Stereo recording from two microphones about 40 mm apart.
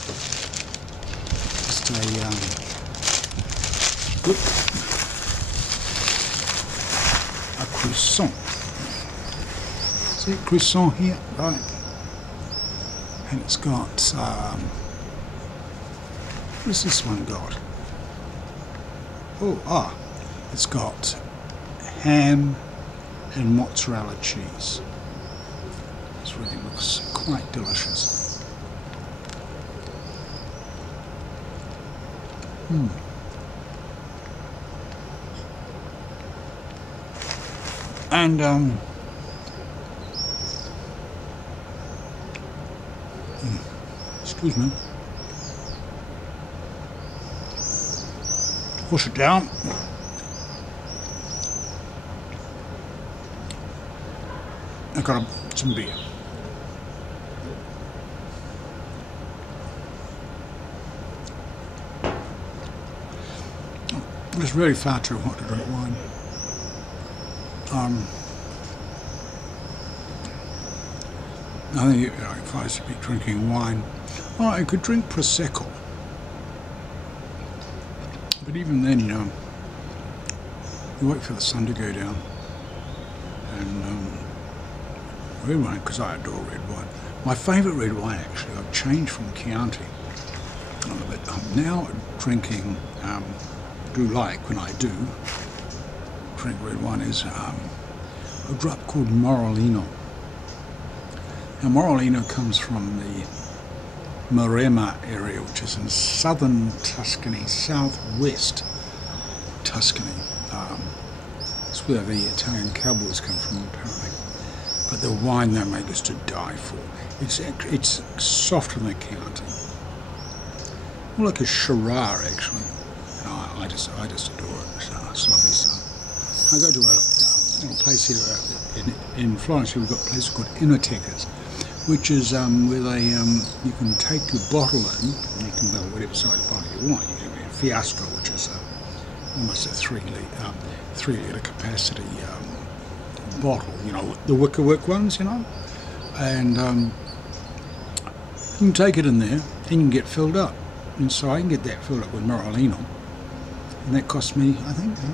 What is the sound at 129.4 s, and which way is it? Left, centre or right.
Speech, centre.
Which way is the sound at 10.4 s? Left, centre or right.
Centre.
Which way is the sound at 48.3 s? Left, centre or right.
Centre.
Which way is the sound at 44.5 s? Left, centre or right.
Centre.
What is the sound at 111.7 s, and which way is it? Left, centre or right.
Speech, centre.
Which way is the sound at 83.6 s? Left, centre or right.
Centre.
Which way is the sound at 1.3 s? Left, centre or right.
Centre.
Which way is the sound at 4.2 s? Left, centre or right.
Left.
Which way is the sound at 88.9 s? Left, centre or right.
Centre.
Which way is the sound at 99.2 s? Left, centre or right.
Centre.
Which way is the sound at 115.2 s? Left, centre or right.
Centre.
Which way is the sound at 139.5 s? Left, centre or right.
Centre.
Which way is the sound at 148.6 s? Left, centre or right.
Centre.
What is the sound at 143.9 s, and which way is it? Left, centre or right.
Speech, centre.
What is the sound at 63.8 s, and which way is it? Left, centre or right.
Speech, centre.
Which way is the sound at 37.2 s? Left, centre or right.
Left.